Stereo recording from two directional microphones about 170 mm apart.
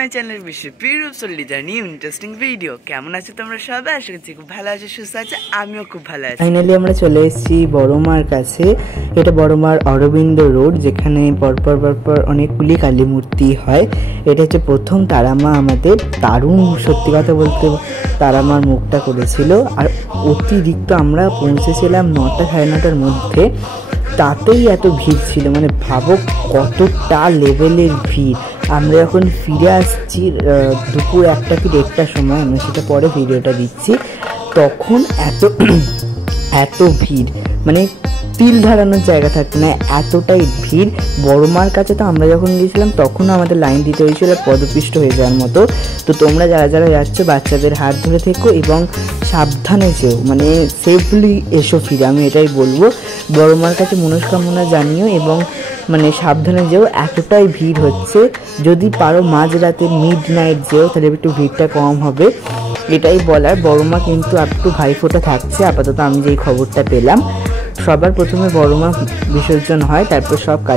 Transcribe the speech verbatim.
চ্যানেলের বিষয়ে পিউরুপ সলিডার new interesting video. কেমন আছো তোমরা সবাই? আশা করছি খুব ভালো আছো, সুস্থ আছো, আমিও খুব ভালো আছি। ফাইনালি আমরা চলে এসেছি বড়মার কাছে। এটা বড়মার অরবিন্দ রোড, যেখানে পরপর পরপর অনেকগুলি কালী মূর্তি হয়। এটা হচ্ছে প্রথম তারামা আমাদের। দারুণ, সত্যি কথা বলতে তারামার মুখটা করেছিল। আর অতিরিক্ত আমরা পৌঁছেছিলাম নটা সাড়ে নটার মধ্যে, তাতেই এত ভিড় ছিল, মানে ভাবো কতটা লেভেলের ভিড়। আমরা যখন ফিরে আসছি দুপুর একটা কি দেড়টার সময়, আমরা সেটা পরে ভিডিওটা দিচ্ছি, তখন এত এত ভিড়, মানে তিল ধারানোর জায়গা থাকতো না, এতটাই ভিড়। বড়মার কাছে তো আমরা যখন গিয়েছিলাম তখনও আমাদের লাইন দিতে হয়েছিল পদপিষ্ট হয়ে যাওয়ার মতো। তো তোমরা যারা যারা যাচ্ছ বাচ্চাদের হাত ধরে থেকো এবং সাবধানে যেও, মানে সেফলি এসো ফিরে, আমি এটাই বলবো। বড়মার কাছে মনস্কামনা জানিও এবং মানে সাবধানে যেও, এতটাই ভিড় হচ্ছে। যদি পারো মাঝরাতে মিড নাইট যেও, তাহলে একটু ভিড়টা কম হবে, এটাই বলার। বড়মা কিন্তু একটু ভাইফোঁটা থাকছে আপাতত, আমি যেই খবরটা পেলাম। সবার প্রথমে বড়মা বিসর্জন হয়, তারপর সব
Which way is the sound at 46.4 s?
15° right (ahead or behind).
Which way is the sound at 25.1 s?
Centre (ahead or behind).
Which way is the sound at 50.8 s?
15° right (ahead or behind).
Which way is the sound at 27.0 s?
20° right (ahead or behind).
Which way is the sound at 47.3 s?
20° right (ahead or behind).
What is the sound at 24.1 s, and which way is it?
Speech, 15° right (ahead or behind).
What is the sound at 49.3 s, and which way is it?
Speech, 20° right (ahead or behind).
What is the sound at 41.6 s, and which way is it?
Speech, 15° right (ahead or behind).